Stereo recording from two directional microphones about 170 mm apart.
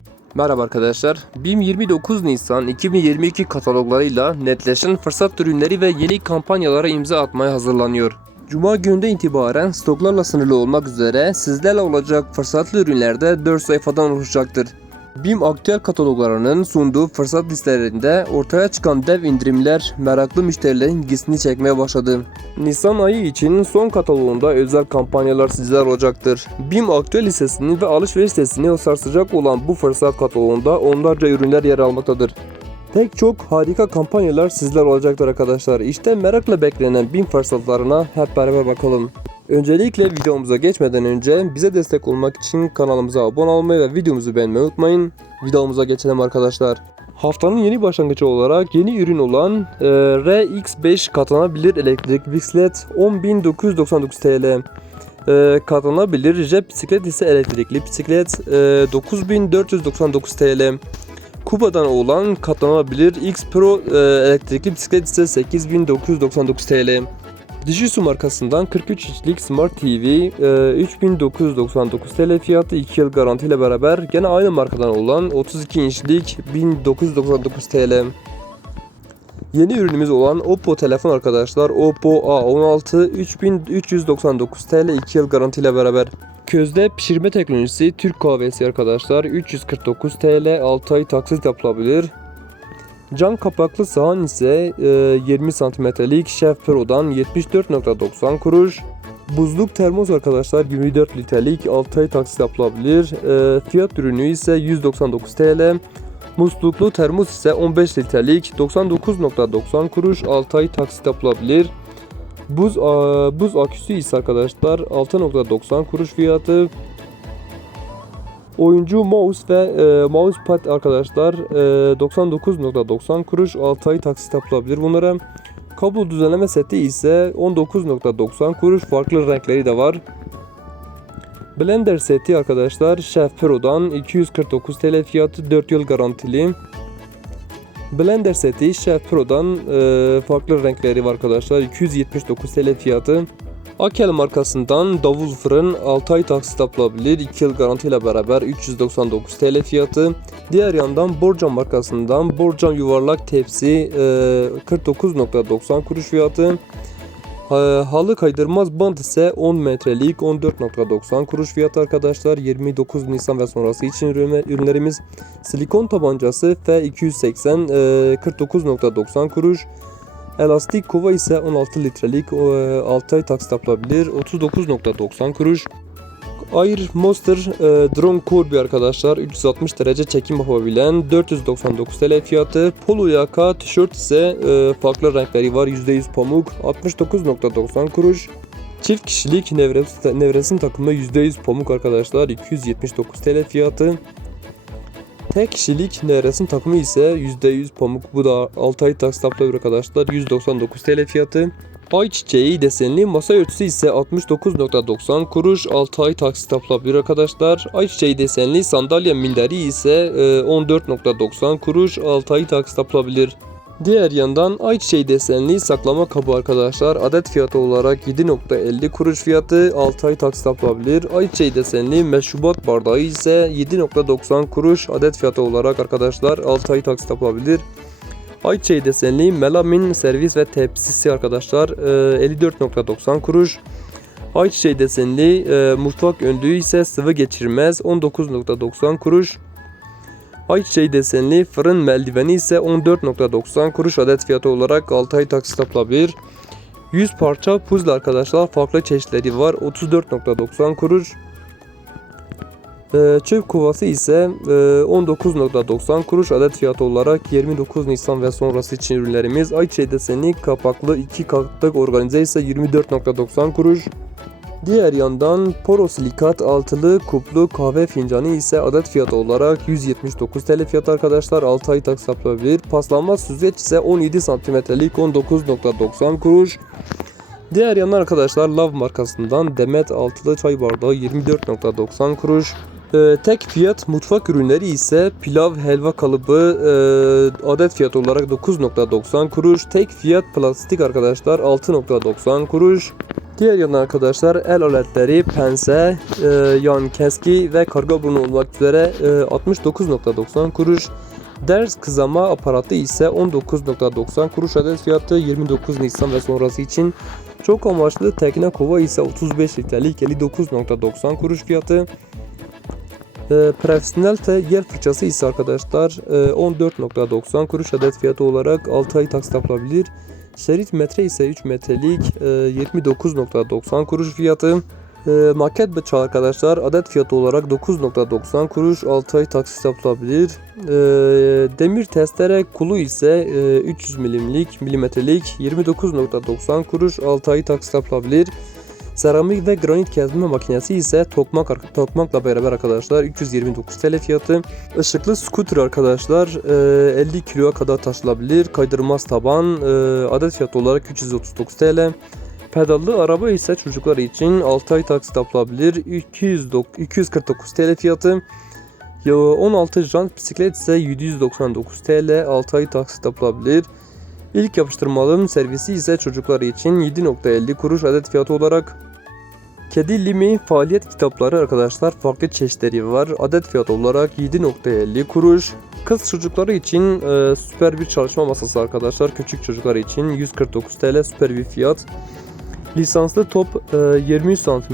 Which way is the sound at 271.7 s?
20° right (ahead or behind).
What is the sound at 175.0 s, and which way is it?
Speech, 40° right (ahead or behind).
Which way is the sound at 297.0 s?
15° right (ahead or behind).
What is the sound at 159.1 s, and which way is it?
Speech, 20° right (ahead or behind).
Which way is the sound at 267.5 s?
Centre (ahead or behind).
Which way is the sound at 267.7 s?
15° right (ahead or behind).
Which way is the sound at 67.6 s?
25° right (ahead or behind).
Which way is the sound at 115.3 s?
10° right (ahead or behind).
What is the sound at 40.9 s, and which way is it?
Speech, 15° right (ahead or behind).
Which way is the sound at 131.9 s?
15° right (ahead or behind).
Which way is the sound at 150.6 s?
15° right (ahead or behind).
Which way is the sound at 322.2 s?
20° right (ahead or behind).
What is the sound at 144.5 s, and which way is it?
Speech, 5° right (ahead or behind).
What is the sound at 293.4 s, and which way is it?
Speech, 25° right (ahead or behind).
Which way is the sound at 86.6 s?
35° right (ahead or behind).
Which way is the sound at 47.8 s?
15° right (ahead or behind).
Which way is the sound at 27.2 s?
20° right (ahead or behind).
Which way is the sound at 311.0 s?
35° right (ahead or behind).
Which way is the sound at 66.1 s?
50° right (ahead or behind).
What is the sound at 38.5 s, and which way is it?
Speech, 50° right (ahead or behind).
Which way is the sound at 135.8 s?
30° right (ahead or behind).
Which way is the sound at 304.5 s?
30° right (ahead or behind).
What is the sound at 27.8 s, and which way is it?
Speech, 20° right (ahead or behind).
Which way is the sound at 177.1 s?
20° right (ahead or behind).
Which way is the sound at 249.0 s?
15° right (ahead or behind).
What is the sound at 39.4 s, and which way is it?
Speech, 35° right (ahead or behind).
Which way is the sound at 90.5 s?
20° right (ahead or behind).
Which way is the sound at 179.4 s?
20° right (ahead or behind).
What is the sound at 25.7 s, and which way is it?
Speech, 10° right (ahead or behind).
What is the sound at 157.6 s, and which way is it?
Speech, 15° right (ahead or behind).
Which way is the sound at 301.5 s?
15° right (ahead or behind).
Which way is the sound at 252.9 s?
15° right (ahead or behind).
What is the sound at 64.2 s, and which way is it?
Speech, 15° right (ahead or behind).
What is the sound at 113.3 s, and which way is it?
Speech, 10° right (ahead or behind).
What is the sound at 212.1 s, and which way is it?
Speech, 10° right (ahead or behind).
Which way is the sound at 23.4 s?
45° right (ahead or behind).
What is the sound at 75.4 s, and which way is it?
Speech, 15° right (ahead or behind).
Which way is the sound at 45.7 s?
30° right (ahead or behind).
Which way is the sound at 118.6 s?
15° right (ahead or behind).